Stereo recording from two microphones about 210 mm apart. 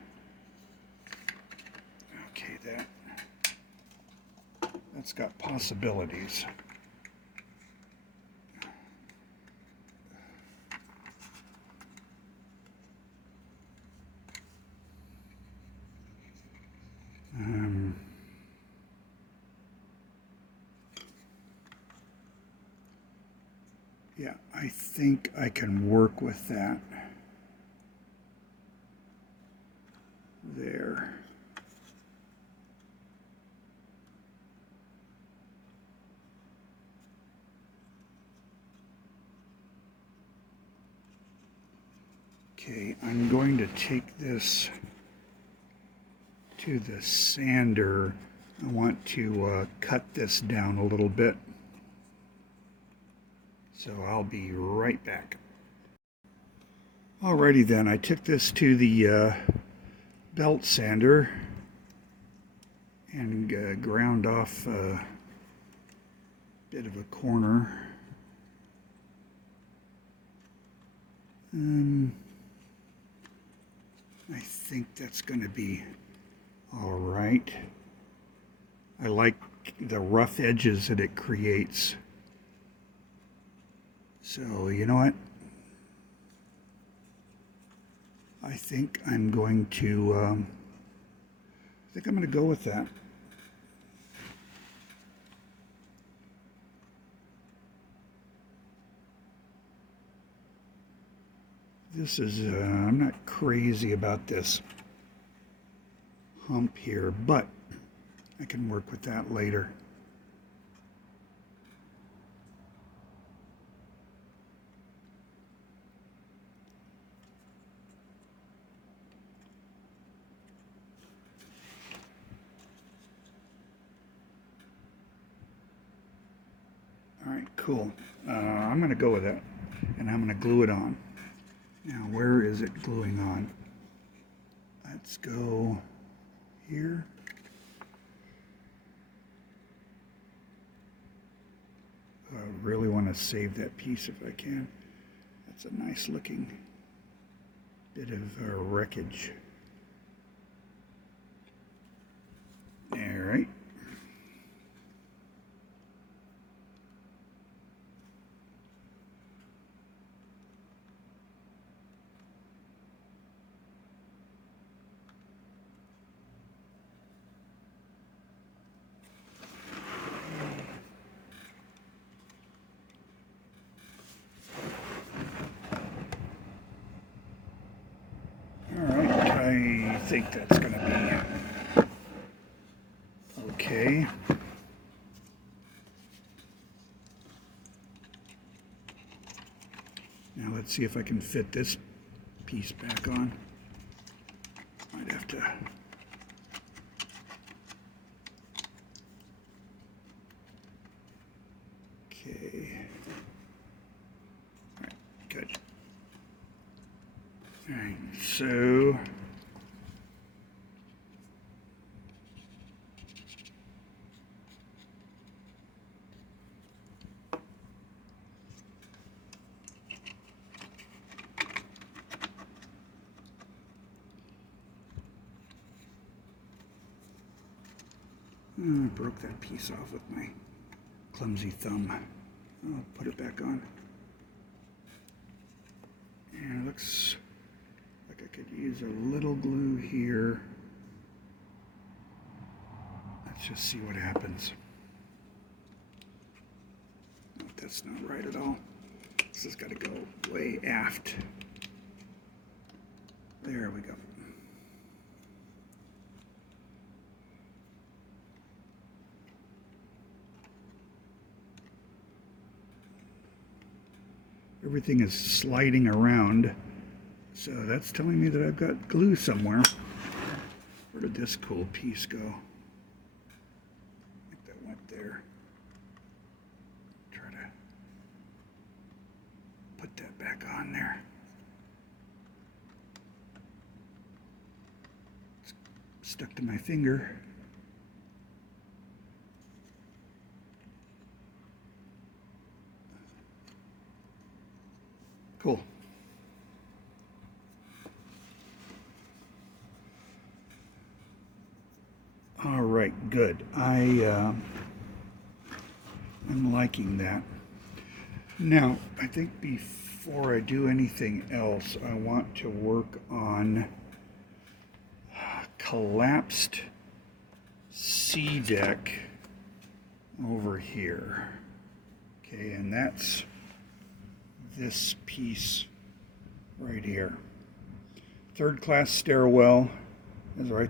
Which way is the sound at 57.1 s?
40° left (ahead or behind).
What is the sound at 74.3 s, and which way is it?
Speech, 45° left (ahead or behind).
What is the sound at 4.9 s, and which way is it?
Speech, 50° left (ahead or behind).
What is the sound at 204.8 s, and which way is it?
Pig, 45° left (ahead or behind).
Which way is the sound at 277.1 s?
45° left (ahead or behind).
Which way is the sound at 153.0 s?
40° left (ahead or behind).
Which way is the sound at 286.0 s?
50° left (ahead or behind).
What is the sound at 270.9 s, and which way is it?
Speech, 45° left (ahead or behind).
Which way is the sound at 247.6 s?
45° left (ahead or behind).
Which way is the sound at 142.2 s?
40° left (ahead or behind).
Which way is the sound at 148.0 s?
40° left (ahead or behind).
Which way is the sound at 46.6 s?
45° left (ahead or behind).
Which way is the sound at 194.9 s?
40° left (ahead or behind).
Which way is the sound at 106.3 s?
40° left (ahead or behind).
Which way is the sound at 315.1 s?
40° left (ahead or behind).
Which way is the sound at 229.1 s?
50° left (ahead or behind).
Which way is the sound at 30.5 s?
45° left (ahead or behind).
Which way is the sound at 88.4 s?
40° left (ahead or behind).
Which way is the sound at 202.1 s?
35° left (ahead or behind).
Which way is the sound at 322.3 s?
40° left (ahead or behind).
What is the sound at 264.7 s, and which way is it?
Speech, 45° left (ahead or behind).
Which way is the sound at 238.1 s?
45° left (ahead or behind).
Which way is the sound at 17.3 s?
45° left (ahead or behind).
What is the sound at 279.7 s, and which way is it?
Whispering, 50° left (ahead or behind).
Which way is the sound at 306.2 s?
35° left (ahead or behind).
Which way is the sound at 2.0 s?
45° left (ahead or behind).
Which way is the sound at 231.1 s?
50° left (ahead or behind).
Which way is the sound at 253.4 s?
45° left (ahead or behind).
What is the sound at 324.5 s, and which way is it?
Speech, 40° left (ahead or behind).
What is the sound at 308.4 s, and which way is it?
Speech, 40° left (ahead or behind).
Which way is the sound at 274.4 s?
45° left (ahead or behind).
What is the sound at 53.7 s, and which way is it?
Speech, 45° left (ahead or behind).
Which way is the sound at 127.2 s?
35° left (ahead or behind).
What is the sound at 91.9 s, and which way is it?
Speech, 40° left (ahead or behind).